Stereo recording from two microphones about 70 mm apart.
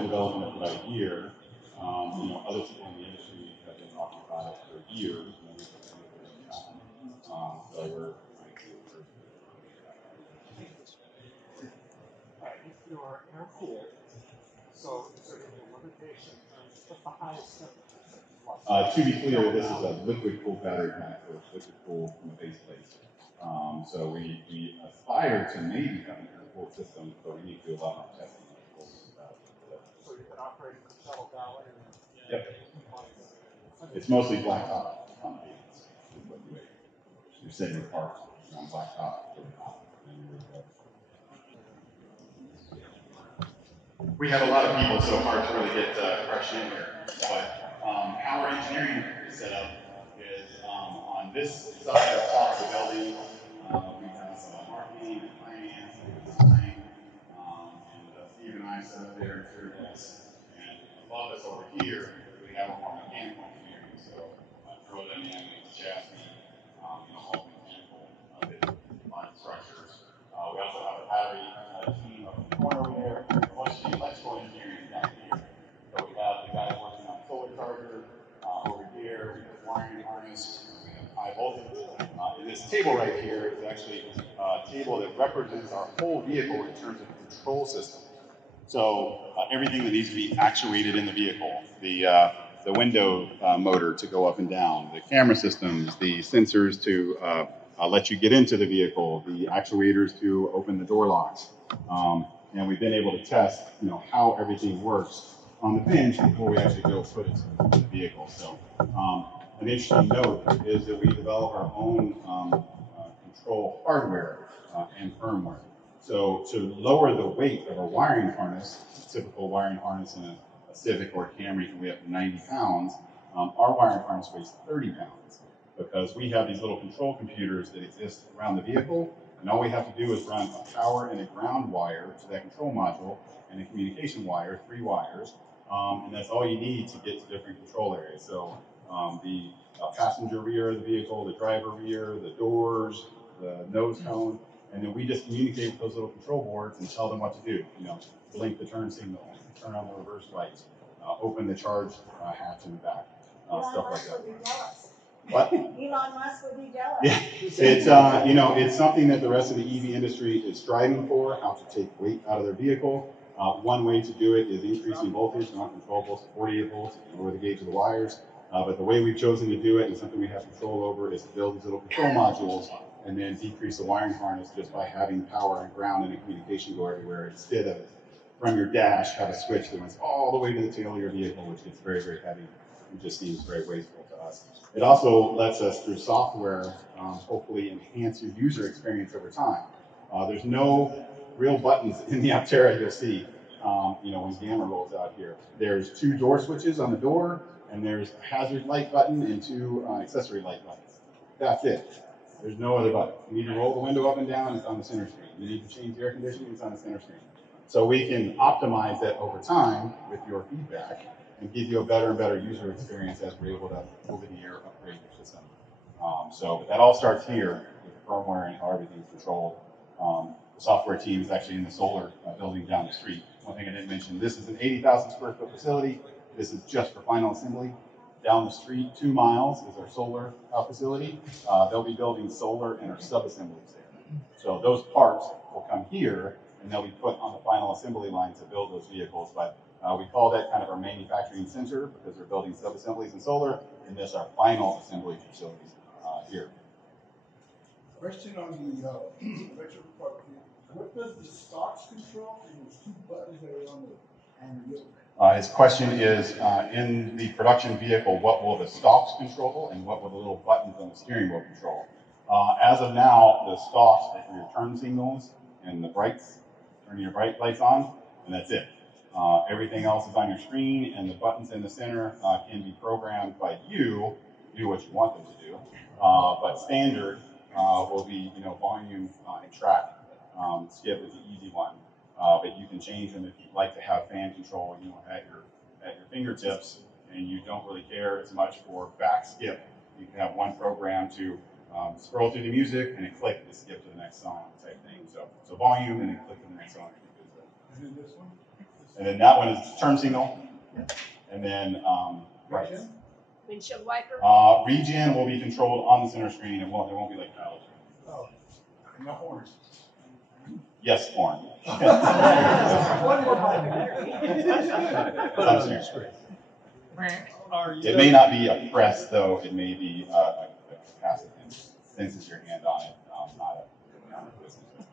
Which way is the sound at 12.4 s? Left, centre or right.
Centre.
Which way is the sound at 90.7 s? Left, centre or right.
Centre.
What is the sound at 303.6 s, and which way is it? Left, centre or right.
A man's voice, centre.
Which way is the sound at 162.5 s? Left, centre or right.
Centre.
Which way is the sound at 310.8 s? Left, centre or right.
Centre.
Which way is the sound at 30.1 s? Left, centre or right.
Centre.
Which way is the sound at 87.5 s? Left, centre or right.
Centre.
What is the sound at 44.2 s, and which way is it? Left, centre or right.
A man's voice, centre.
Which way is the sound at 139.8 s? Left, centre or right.
Centre.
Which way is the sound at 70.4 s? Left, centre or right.
Centre.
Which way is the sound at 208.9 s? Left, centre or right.
Centre.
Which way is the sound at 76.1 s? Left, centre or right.
Centre.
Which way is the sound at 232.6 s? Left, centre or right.
Centre.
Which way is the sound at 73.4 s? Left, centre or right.
Centre.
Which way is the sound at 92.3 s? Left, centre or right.
Centre.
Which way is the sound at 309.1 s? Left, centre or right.
Centre.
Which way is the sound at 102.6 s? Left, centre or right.
Centre.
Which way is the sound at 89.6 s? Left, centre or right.
Centre.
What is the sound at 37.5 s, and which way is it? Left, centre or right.
A man's voice, centre.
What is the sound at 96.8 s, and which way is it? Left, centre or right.
Speech, centre.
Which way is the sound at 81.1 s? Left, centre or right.
Centre.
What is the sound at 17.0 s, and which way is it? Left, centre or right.
A man's voice, centre.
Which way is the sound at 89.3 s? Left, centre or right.
Centre.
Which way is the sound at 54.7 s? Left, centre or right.
Centre.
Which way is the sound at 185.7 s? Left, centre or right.
Centre.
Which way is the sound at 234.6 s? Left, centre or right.
Centre.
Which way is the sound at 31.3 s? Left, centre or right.
Centre.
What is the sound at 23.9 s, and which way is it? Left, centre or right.
A man's voice, centre.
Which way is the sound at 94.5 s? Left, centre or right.
Left.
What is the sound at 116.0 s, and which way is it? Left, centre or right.
Speech, centre.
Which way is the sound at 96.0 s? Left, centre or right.
Left.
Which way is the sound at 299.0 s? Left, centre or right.
Centre.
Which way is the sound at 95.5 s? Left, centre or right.
Centre.